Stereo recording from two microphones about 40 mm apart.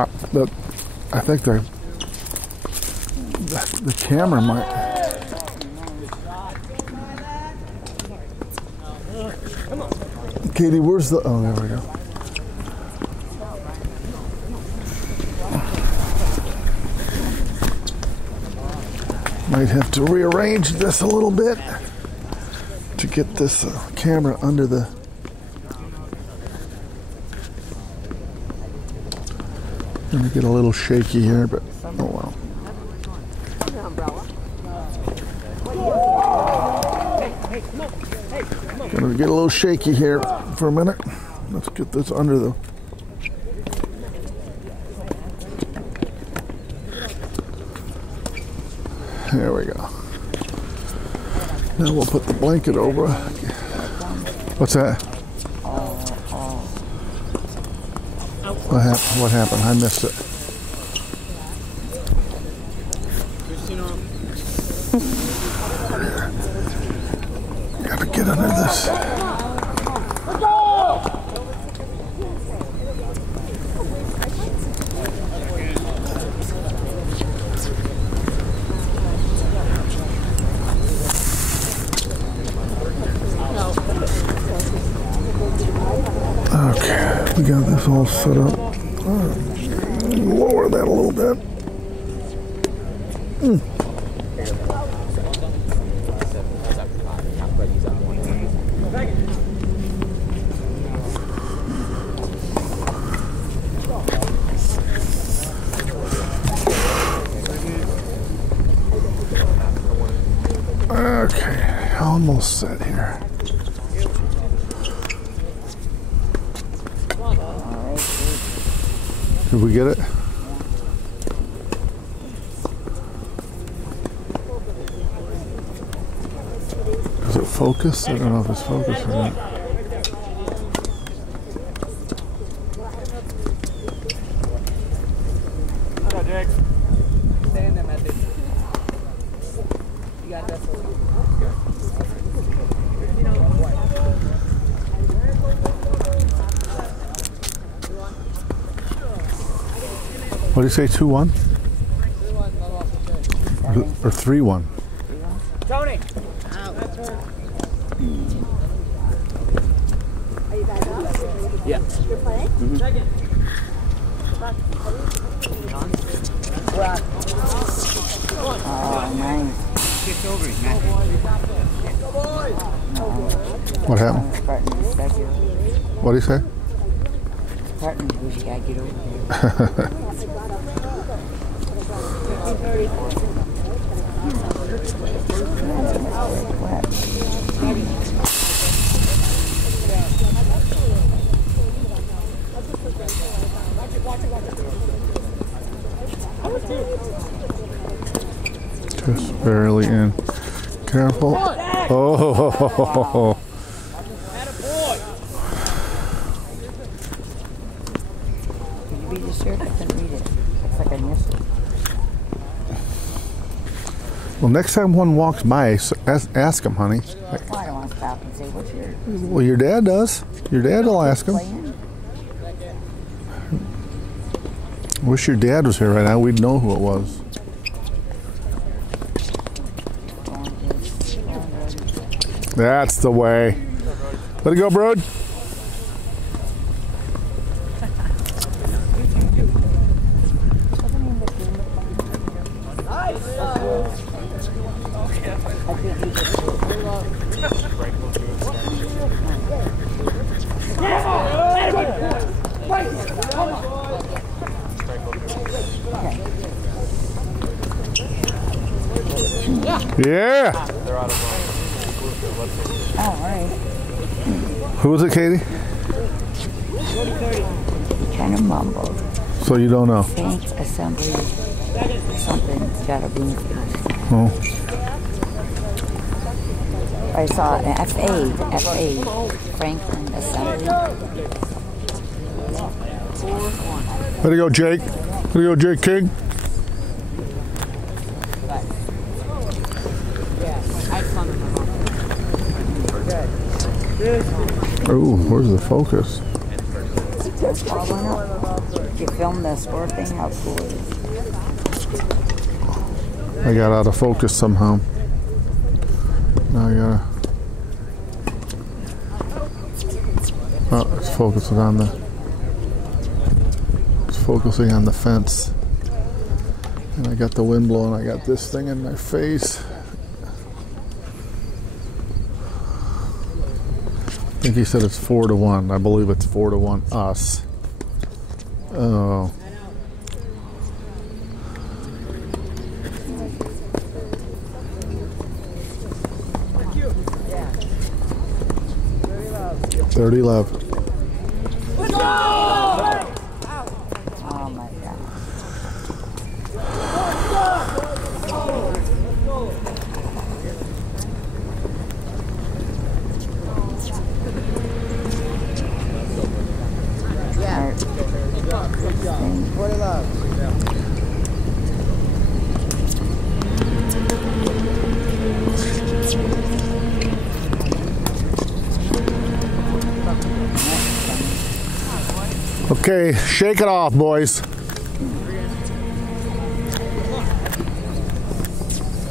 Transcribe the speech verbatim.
But I think the the camera might. Katie, where's the? Oh, there we go. Might have to rearrange this a little bit to get this uh, camera under the. Gonna get a little shaky here, but oh well. Gonna get a little shaky here for a minute. Let's get this under the. There we go. Now we'll put the blanket over. What's that? What, hap what happened? I missed it. Gotta get under this. Okay, we got this all set up. Uh, lower that a little bit. Mm. Okay, almost set here. Did we get it? Is it focused? I don't know if it's focused or not. What do you say, two one? Or, or three one? Tony! Are you guys up? Yeah. You're playing? Mm-hmm. Second. Oh, nice. Kicked over his neck. What happened? What do you say? Partner, we gotta get over there. Just barely in. Careful. Oh, Attaboy! Can you read this shirt? I couldn't read it. It's like I missed it. Well, next time one walks by, ask, ask him, honey. Well, I don't want to stop and say, what's your... Well, your dad does. Your dad will ask him. Wish your dad was here right now. We'd know who it was. That's the way. Let it go, Broad. Yeah. All right. Who was it, Katie? Kind of mumbled. So you don't know? Saints Assembly. Something's got a boom. Oh. I saw an F A, F A, Franklin Assembly. Let it go, Jake. Let it go, Jake King. Oh, where's the focus? Did you film the score thing? How cool it is. I got out of focus somehow. Now I gotta... Oh, it's focusing on the... It's focusing on the fence. And I got the wind blowing. I got this thing in my face. I think he said it's four to one. I believe it's four to one us. Oh. thirty love. Oh my God. Okay, shake it off, boys.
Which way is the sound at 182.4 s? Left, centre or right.
Left.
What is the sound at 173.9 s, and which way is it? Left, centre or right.
Speech, centre.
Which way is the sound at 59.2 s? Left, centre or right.
Left.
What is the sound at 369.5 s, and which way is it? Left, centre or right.
Music, centre.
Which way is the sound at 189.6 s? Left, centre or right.
Centre.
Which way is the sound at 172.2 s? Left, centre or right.
Left.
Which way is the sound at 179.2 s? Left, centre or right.
Centre.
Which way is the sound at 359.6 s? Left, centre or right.
Centre.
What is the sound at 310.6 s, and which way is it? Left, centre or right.
Speech, centre.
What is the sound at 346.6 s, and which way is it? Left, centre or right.
Vehicle, centre.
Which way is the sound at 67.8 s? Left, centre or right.
Centre.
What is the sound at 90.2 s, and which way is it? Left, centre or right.
Wild animals, right.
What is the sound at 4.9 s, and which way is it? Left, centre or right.
Run, centre.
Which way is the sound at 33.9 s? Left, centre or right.
Right.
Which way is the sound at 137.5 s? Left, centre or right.
Left.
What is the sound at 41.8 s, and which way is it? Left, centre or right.
Speech, centre.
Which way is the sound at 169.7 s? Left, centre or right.
Left.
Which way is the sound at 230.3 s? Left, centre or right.
Left.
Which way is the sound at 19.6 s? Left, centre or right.
Centre.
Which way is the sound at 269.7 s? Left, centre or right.
Right.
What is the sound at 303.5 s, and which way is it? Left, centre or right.
Speech, centre.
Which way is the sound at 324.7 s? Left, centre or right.
Centre.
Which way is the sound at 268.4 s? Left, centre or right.
Right.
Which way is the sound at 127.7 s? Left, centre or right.
Centre.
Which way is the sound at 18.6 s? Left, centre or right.
Centre.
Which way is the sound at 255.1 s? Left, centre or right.
Left.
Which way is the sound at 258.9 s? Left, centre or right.
Left.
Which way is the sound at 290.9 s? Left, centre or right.
Centre.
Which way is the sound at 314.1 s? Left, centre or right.
Centre.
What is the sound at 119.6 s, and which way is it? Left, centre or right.
Speech, centre.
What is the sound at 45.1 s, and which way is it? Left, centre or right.
Run, right.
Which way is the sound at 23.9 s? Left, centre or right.
Centre.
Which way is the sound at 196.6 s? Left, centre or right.
Left.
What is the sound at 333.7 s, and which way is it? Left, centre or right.
Run, left.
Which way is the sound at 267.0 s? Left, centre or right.
Left.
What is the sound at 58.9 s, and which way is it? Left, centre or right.
Speech, left.